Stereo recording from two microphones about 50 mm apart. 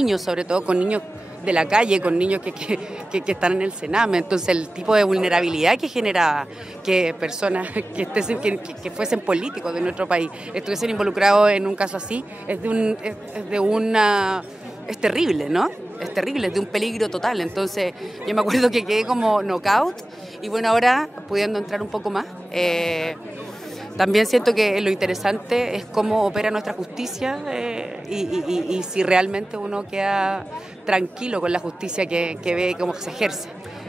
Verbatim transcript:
niños, sobre todo con niños de la calle, con niños que, que, que, que están en el Sename. Entonces el tipo de vulnerabilidad que genera que personas que, estén, que, que fuesen políticos de nuestro país estuviesen involucrados en un caso así es de un es, es de una es terrible, ¿no? Es terrible, es de un peligro total. Entonces yo me acuerdo que quedé como knockout y bueno, ahora pudiendo entrar un poco más, eh, también siento que lo interesante es cómo opera nuestra justicia eh, y, y, y si realmente uno queda tranquilo con la justicia que, que ve cómo se ejerce.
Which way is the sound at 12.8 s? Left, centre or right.
Centre.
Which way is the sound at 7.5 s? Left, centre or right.
Right.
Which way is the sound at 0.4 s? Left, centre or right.
Centre.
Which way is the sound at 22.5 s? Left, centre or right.
Centre.